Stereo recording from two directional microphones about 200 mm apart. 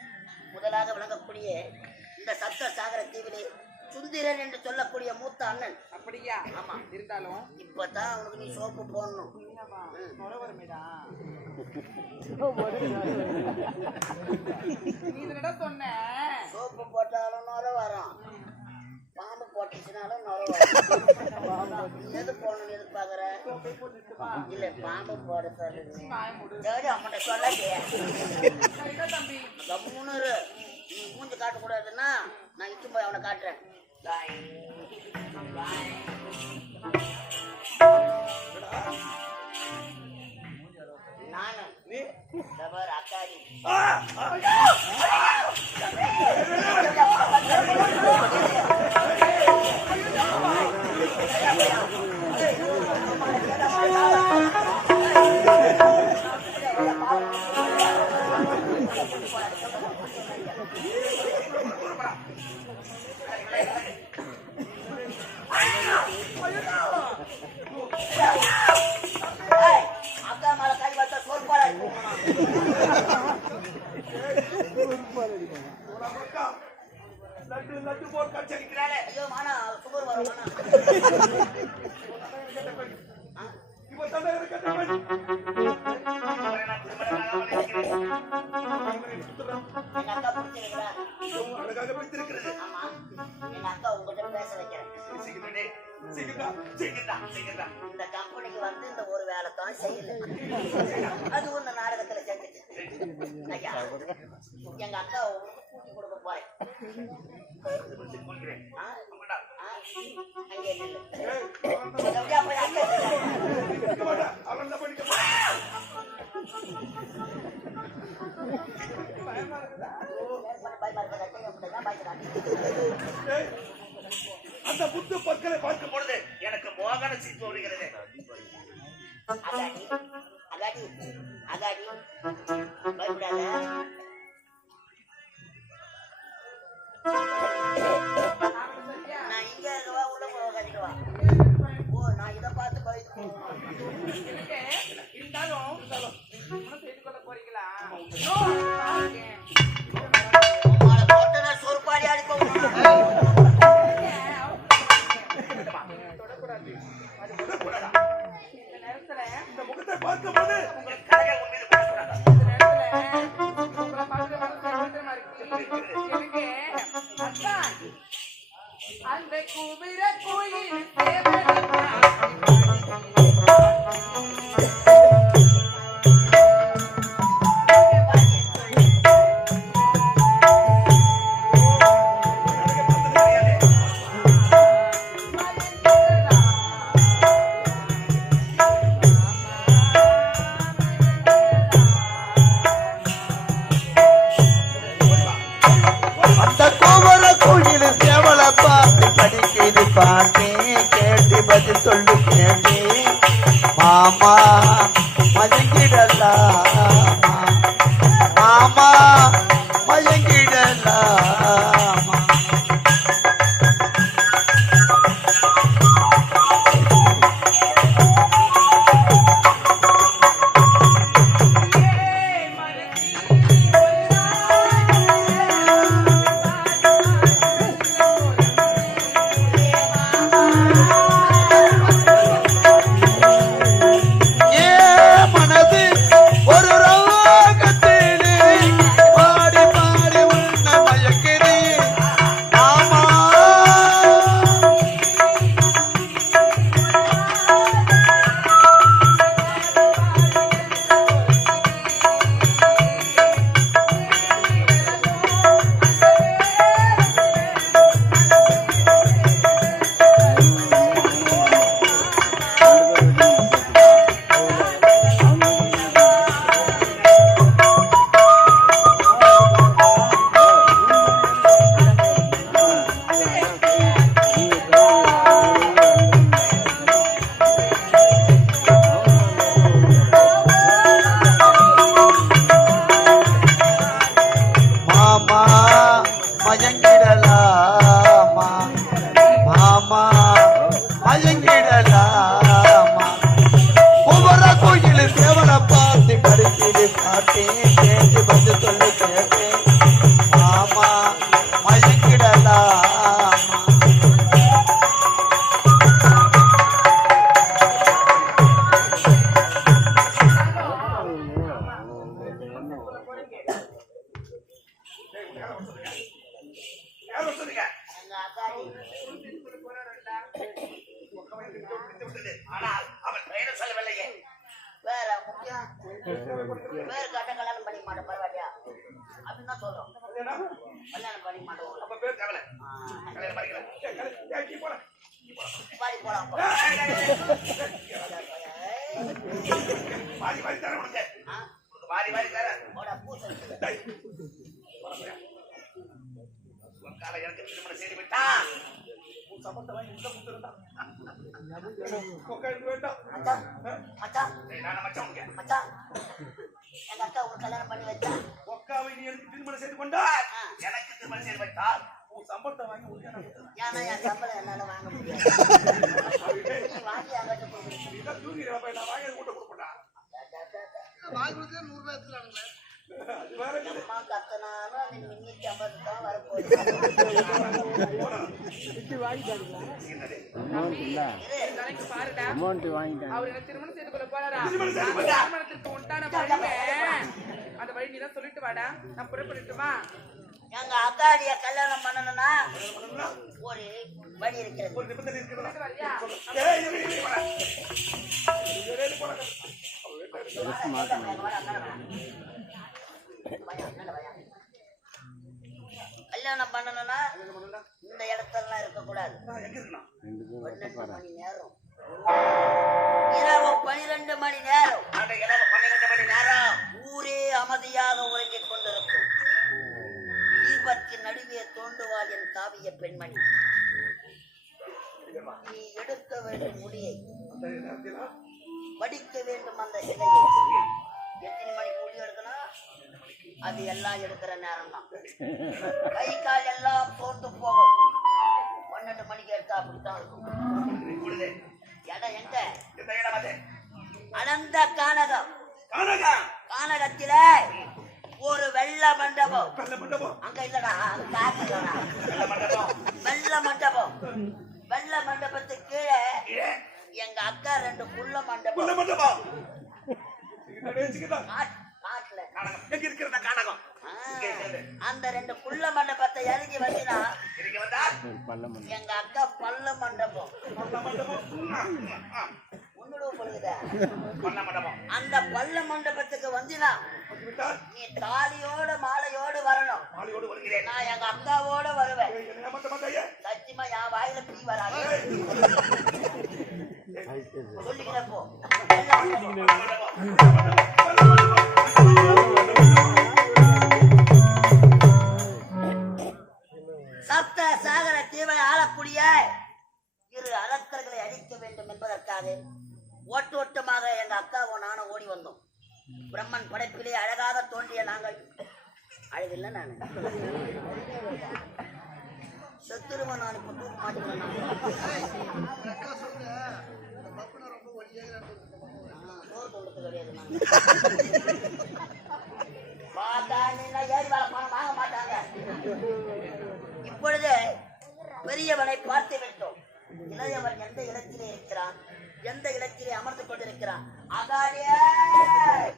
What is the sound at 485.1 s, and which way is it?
Speech, 45° right (ahead or behind).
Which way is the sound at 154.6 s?
Centre (ahead or behind).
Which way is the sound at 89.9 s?
5° left (ahead or behind).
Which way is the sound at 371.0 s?
Centre (ahead or behind).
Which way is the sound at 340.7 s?
Centre (ahead or behind).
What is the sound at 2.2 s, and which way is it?
A woman's voice, centre (ahead or behind).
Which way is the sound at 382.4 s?
20° left (ahead or behind).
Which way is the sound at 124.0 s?
10° left (ahead or behind).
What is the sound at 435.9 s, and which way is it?
Speech, 5° left (ahead or behind).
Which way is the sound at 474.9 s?
Centre (ahead or behind).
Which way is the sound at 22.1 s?
Centre (ahead or behind).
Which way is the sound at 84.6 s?
Centre (ahead or behind).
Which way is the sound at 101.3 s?
10° left (ahead or behind).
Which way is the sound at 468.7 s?
Centre (ahead or behind).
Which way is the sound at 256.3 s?
Centre (ahead or behind).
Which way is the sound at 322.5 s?
Centre (ahead or behind).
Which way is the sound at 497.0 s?
Centre (ahead or behind).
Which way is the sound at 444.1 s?
Centre (ahead or behind).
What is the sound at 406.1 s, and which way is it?
A man's voice, centre (ahead or behind).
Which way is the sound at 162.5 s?
10° left (ahead or behind).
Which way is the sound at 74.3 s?
30° right (ahead or behind).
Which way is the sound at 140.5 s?
5° left (ahead or behind).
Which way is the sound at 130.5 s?
10° left (ahead or behind).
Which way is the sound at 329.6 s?
Centre (ahead or behind).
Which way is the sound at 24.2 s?
Centre (ahead or behind).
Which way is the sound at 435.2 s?
20° left (ahead or behind).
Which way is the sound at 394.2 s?
5° left (ahead or behind).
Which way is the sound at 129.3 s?
10° left (ahead or behind).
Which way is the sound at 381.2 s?
Centre (ahead or behind).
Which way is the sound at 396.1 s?
Centre (ahead or behind).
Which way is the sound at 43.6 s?
Centre (ahead or behind).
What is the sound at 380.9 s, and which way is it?
Speech, 25° left (ahead or behind).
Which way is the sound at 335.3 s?
Centre (ahead or behind).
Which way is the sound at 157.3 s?
5° left (ahead or behind).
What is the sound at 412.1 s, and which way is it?
Speech, centre (ahead or behind).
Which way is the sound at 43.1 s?
5° left (ahead or behind).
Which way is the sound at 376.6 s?
45° right (ahead or behind).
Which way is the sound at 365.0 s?
40° right (ahead or behind).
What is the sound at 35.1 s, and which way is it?
Music, centre (ahead or behind).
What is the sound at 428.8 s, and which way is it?
A woman's voice, centre (ahead or behind).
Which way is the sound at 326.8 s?
Centre (ahead or behind).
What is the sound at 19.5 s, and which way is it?
Speech, centre (ahead or behind).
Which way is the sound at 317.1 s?
Centre (ahead or behind).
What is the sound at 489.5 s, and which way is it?
Speech, 5° left (ahead or behind).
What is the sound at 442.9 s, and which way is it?
Music, centre (ahead or behind).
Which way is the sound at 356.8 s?
Centre (ahead or behind).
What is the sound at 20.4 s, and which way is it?
Speech, 40° right (ahead or behind).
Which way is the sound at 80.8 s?
30° right (ahead or behind).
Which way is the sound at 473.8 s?
55° right (ahead or behind).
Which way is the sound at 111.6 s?
35° left (ahead or behind).